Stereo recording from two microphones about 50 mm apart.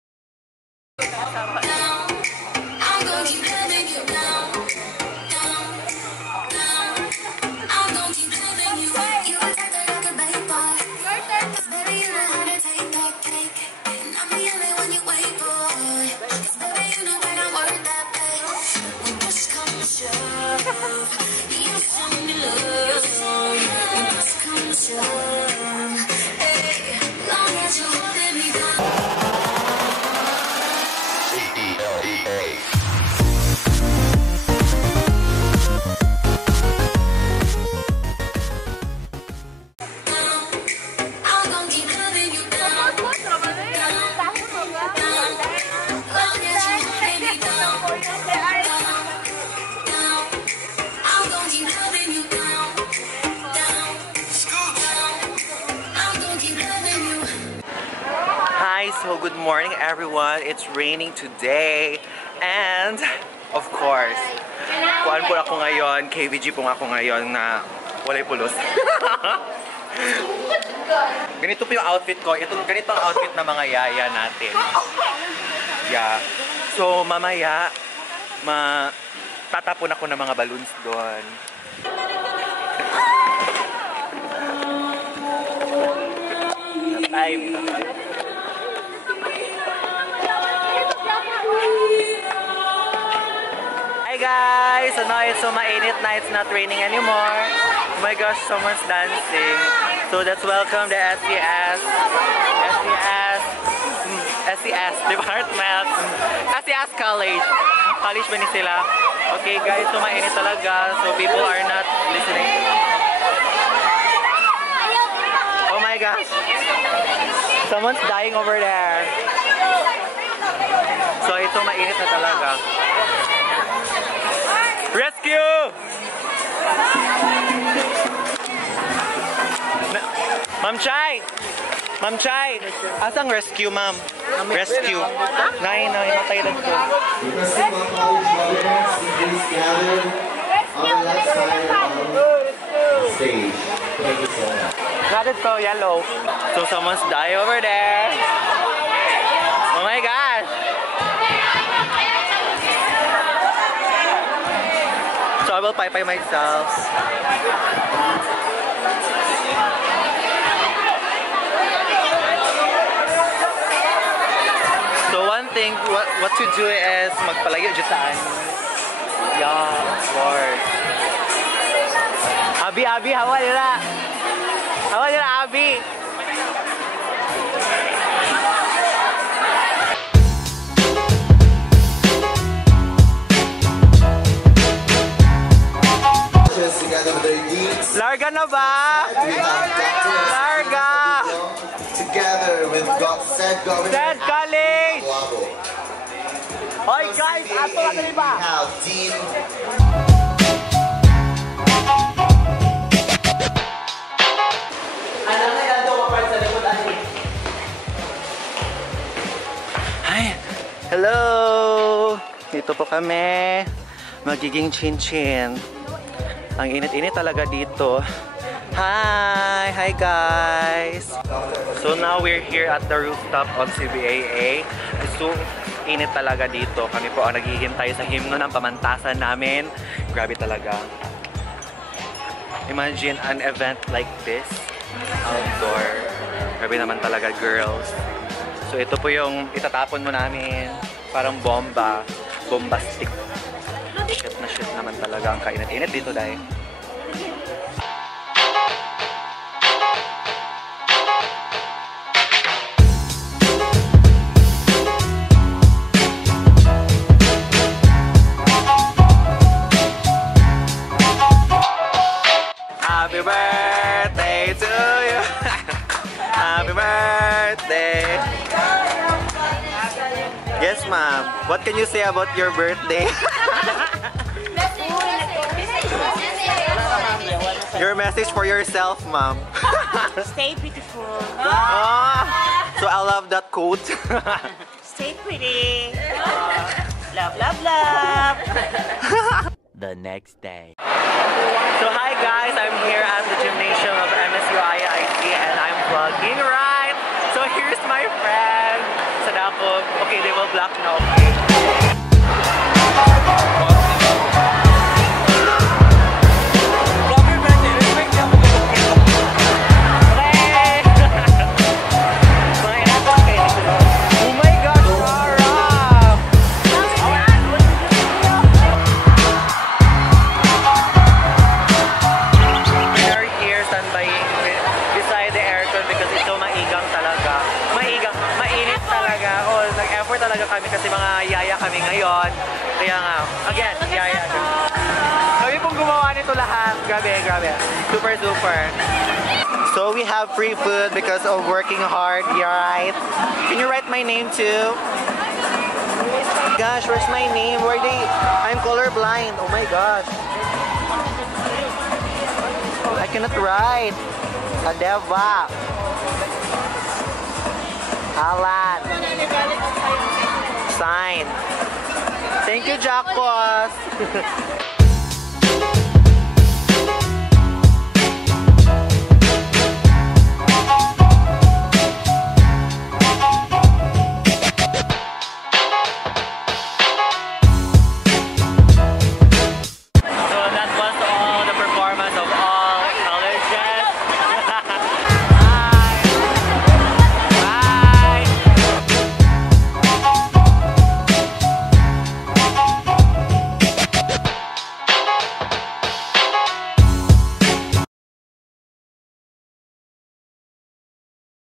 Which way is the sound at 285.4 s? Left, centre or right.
Centre.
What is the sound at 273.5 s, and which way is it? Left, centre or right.
Music, centre.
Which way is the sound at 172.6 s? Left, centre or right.
Right.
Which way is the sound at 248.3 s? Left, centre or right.
Centre.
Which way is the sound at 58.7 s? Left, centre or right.
Centre.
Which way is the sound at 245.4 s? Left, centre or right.
Centre.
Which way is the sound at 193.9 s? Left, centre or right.
Centre.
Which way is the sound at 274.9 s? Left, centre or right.
Centre.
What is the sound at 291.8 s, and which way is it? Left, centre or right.
Speech, centre.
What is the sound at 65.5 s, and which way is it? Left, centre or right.
Speech, centre.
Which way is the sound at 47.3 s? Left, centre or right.
Left.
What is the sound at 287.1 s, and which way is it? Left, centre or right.
Speech, centre.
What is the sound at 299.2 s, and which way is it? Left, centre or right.
Speech, centre.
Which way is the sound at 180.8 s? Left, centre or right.
Centre.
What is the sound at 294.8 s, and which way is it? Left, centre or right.
Speech, left.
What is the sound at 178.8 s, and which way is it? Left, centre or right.
Chatter, left.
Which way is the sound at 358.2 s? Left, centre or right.
Left.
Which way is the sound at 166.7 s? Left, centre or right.
Centre.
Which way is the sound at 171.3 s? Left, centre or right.
Left.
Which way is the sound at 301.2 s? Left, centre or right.
Centre.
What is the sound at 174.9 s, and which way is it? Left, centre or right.
Speech, right.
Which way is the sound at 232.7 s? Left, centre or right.
Centre.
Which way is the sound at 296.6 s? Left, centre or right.
Centre.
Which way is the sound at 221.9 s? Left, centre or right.
Centre.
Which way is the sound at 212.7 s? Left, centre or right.
Centre.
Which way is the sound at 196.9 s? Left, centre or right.
Left.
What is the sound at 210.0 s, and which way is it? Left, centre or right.
Music, centre.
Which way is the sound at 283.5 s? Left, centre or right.
Centre.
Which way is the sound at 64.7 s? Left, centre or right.
Right.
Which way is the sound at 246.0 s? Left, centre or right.
Centre.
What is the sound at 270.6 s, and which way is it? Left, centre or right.
Speech, centre.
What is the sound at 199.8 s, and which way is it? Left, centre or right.
Music, centre.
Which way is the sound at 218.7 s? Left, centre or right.
Centre.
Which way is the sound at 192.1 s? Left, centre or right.
Left.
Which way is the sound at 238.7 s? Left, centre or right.
Centre.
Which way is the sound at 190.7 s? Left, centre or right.
Centre.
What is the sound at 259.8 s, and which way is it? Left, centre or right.
Music, centre.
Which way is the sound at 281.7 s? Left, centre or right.
Centre.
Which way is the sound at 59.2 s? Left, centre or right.
Centre.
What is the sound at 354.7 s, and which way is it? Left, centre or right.
Speech, centre.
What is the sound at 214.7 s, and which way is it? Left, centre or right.
Speech, centre.